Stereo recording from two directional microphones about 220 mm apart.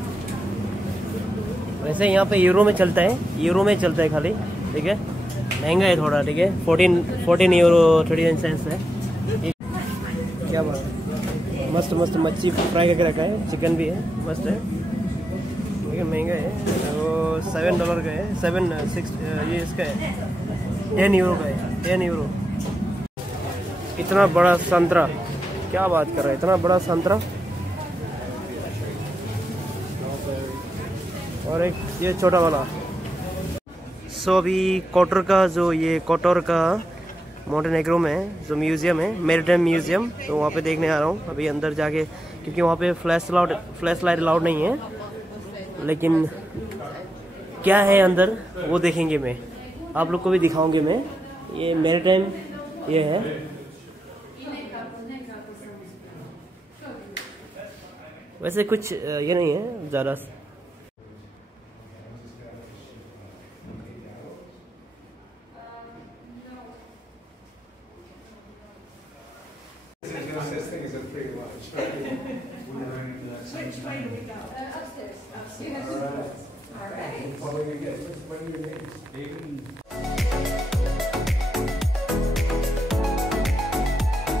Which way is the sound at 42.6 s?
Centre (ahead or behind).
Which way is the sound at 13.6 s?
10° right (ahead or behind).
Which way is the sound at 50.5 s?
20° right (ahead or behind).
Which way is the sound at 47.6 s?
10° right (ahead or behind).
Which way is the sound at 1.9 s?
5° right (ahead or behind).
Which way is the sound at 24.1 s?
5° right (ahead or behind).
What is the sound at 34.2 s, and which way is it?
Speech, centre (ahead or behind).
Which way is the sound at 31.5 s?
10° right (ahead or behind).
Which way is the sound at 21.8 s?
5° right (ahead or behind).